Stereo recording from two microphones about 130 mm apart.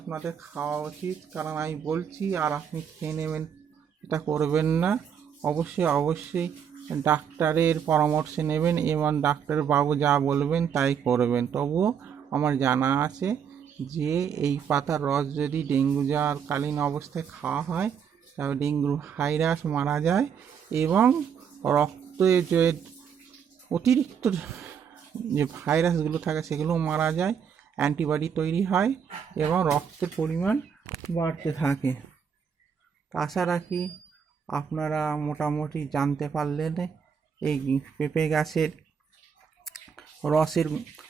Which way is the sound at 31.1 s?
25° left (ahead or behind).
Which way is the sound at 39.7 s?
Centre (ahead or behind).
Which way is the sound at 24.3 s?
5° right (ahead or behind).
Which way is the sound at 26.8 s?
10° right (ahead or behind).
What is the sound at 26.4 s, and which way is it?
Speech, 20° right (ahead or behind).